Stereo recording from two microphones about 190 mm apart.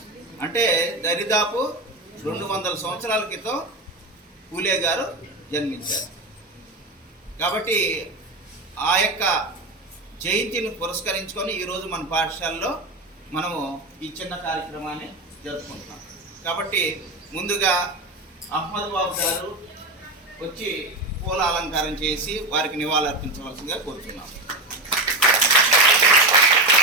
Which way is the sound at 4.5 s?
10° left (ahead or behind).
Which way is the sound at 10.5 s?
10° left (ahead or behind).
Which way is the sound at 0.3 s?
15° left (ahead or behind).